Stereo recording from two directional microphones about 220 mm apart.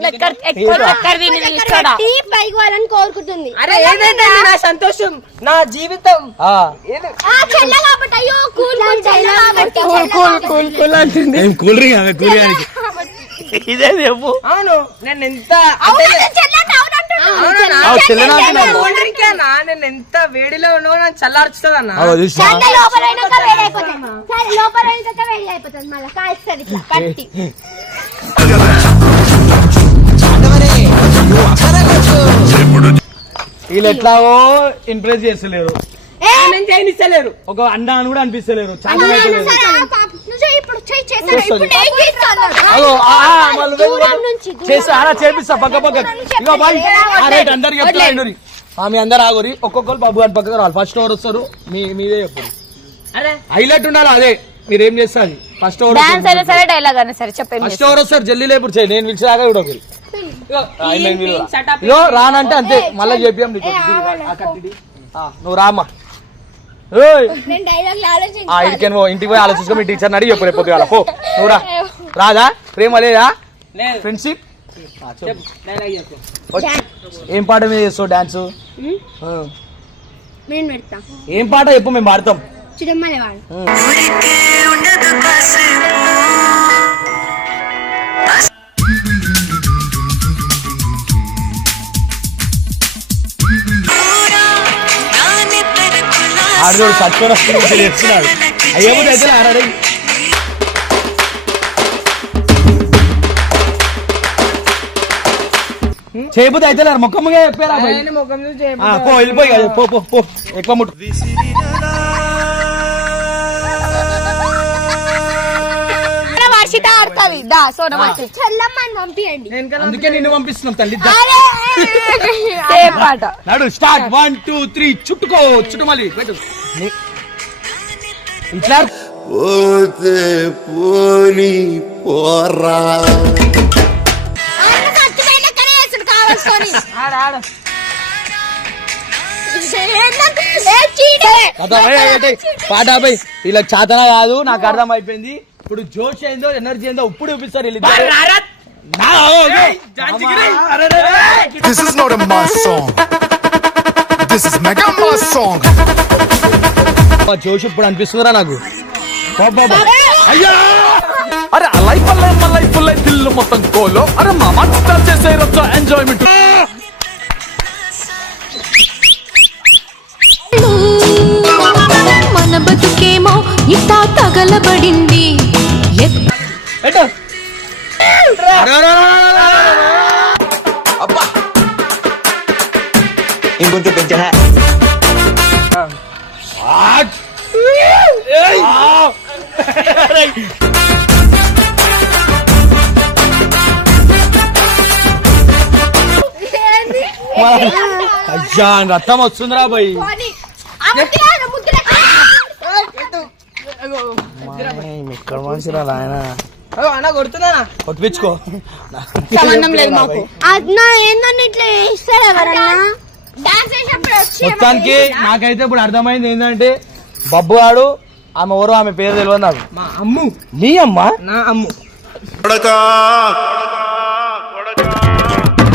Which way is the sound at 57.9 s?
60° left (ahead or behind).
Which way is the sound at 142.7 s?
20° left (ahead or behind).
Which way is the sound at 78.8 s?
40° left (ahead or behind).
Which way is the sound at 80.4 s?
45° left (ahead or behind).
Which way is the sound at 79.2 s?
20° left (ahead or behind).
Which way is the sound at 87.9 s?
45° right (ahead or behind).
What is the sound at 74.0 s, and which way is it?
A man's voice, 15° left (ahead or behind).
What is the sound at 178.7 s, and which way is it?
Speech, 55° left (ahead or behind).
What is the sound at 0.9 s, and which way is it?
Speech, 5° right (ahead or behind).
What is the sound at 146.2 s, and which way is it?
Speech, 35° left (ahead or behind).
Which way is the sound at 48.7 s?
15° right (ahead or behind).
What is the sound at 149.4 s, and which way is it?
Speech, 60° left (ahead or behind).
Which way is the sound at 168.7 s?
50° left (ahead or behind).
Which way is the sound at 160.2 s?
40° left (ahead or behind).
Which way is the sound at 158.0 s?
20° left (ahead or behind).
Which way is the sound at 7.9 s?
55° left (ahead or behind).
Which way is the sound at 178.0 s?
60° left (ahead or behind).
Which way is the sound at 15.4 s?
25° left (ahead or behind).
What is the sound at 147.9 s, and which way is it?
Speech, 40° left (ahead or behind).